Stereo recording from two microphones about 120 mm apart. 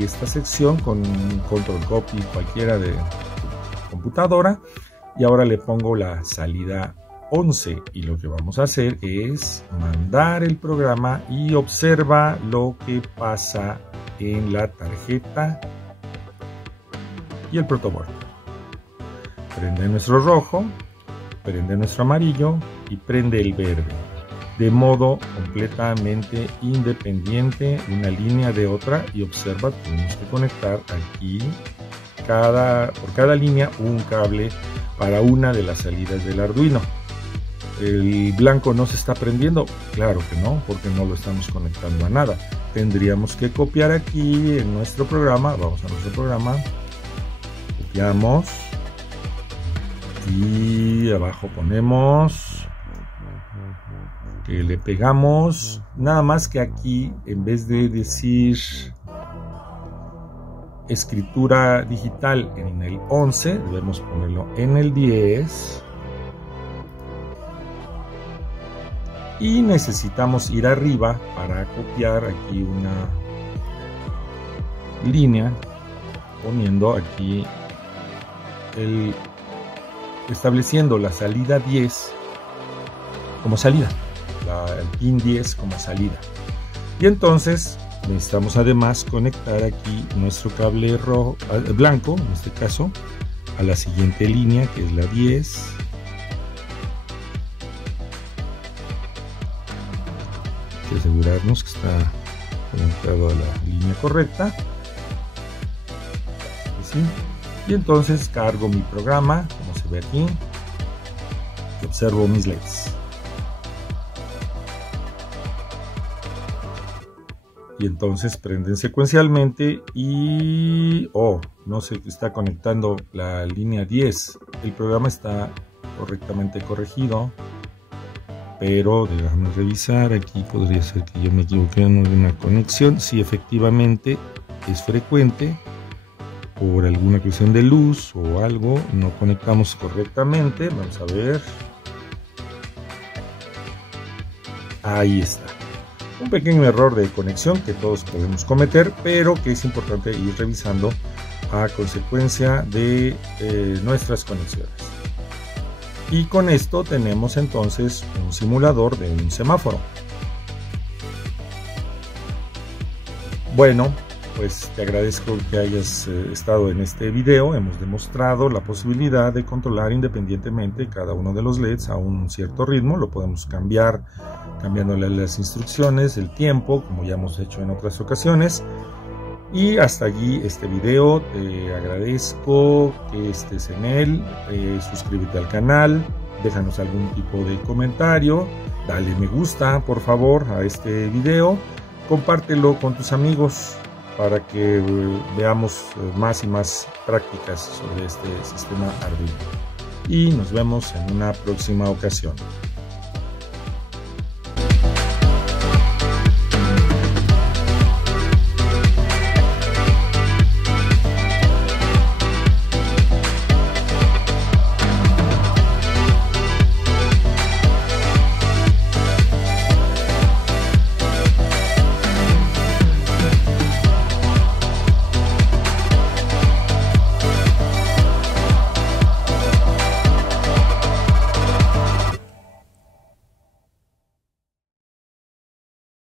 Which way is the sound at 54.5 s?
5° right (ahead or behind).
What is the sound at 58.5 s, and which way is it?
Speech, centre (ahead or behind).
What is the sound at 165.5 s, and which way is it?
Speech, 25° left (ahead or behind).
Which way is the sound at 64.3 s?
20° right (ahead or behind).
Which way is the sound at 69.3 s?
20° left (ahead or behind).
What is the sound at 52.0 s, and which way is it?
Speech, 10° right (ahead or behind).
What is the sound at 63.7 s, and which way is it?
Speech, 10° right (ahead or behind).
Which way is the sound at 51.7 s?
Centre (ahead or behind).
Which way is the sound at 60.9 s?
20° left (ahead or behind).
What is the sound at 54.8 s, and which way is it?
Speech, 15° left (ahead or behind).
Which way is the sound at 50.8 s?
25° left (ahead or behind).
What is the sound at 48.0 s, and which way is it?
Speech, 30° left (ahead or behind).